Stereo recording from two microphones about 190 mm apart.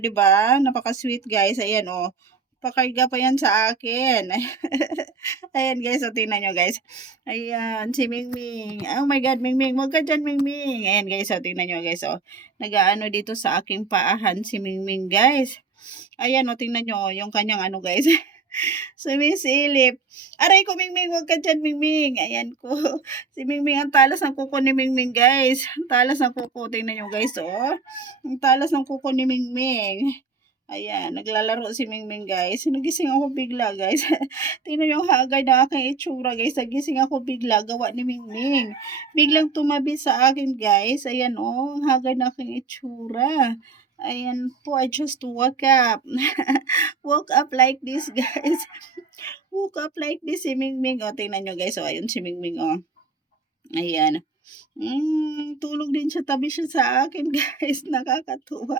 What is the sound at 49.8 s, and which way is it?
Speech, 20° left (ahead or behind).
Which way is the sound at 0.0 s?
15° left (ahead or behind).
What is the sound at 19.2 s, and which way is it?
Speech, 5° left (ahead or behind).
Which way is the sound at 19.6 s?
20° left (ahead or behind).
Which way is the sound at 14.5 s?
10° left (ahead or behind).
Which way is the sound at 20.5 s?
10° left (ahead or behind).